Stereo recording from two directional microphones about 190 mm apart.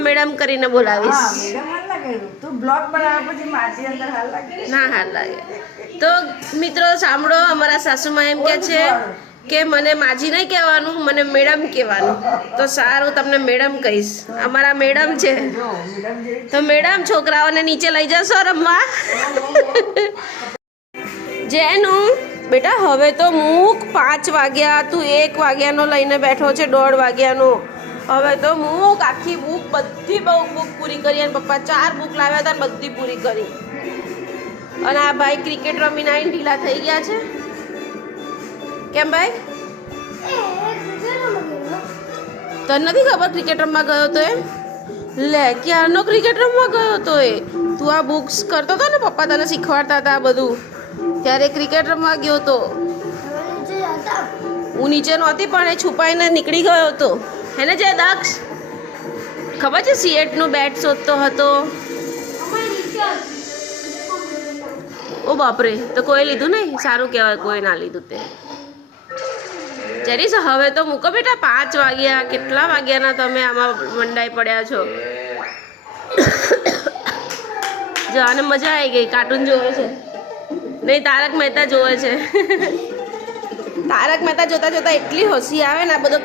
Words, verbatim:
Madam કરીને બોલાવીશ. હા મેડમ હાલ લાગે તું બ્લોગ બનાવ પછી માજી અંદર હાલ લાગે ના હાલ લાગે. તો મિત્રો સાંભળો, અમારા સાસુમાં એમ કે છે કે મને માજી નહીં કહેવાનું, મને મેડમ કહેવાનું. તો સારું, તમને મેડમ કહીશ. અમારા મેડમ છે. તો મેડમ છોકરાઓને નીચે લઈ જશો રમવા? જેનું બેટા હવે તો મૂક. પાંચ વાગ્યા, તું એક વાગ્યાનો લઈને બેઠો છે, દોઢ વાગ્યાનો. હવે તો મૂક. આખી બુક બધી બહુ બુક પૂરી કરી. અને પપ્પા ચાર બુક લાવ્યા હતા, બધી પૂરી કરી. અને આ ભાઈ ક્રિકેટ રમીને આવીને ઢીલા થઈ ગયા છે. કેમ ભાઈ? તને નથી ખબર ક્રિકેટ રમવા ગયો તો એ? લે, ક્યારનો ક્રિકેટ રમવા ગયો તો એ? તું આ બુક્સ કરતો હતો ને, પપ્પા તને શીખવાડતા હતા આ બધું, ત્યારે ક્રિકેટ રમવા ગયો તો. હું નીચે નહોતી પણ એ છુપાઈને નીકળી ગયો હતો. હે ને જે દક્ષ? ખબર છે સિએટનું બેટ શોધતો હતો. ઓ બાપરે, તો કોઈ લીધું નહીં? સારું કહેવાય કોઈ ના લીધું તે. જેરીસ હવે તો મૂકો બેટા. પાંચ વાગ્યા. કેટલા વાગ્યાના તમે આમાં મંડાઈ પડ્યા છો? જો આને મજા આવી ગઈ. કાર્ટૂન જોવે છે નહીં, તારક મહેતા જોવે છે. તારક મહેતા જોતા જોતા એટલી હસી આવે ને. આ બધો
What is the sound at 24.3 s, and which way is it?
A woman's voice, 5° right (ahead or behind).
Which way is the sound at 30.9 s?
10° left (ahead or behind).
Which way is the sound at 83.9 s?
5° left (ahead or behind).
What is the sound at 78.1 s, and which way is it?
A woman's voice, 5° left (ahead or behind).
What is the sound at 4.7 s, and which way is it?
A woman's voice, 5° left (ahead or behind).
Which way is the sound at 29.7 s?
15° left (ahead or behind).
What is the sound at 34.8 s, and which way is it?
A woman's voice, centre (ahead or behind).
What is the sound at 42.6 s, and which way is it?
A woman's voice, 5° left (ahead or behind).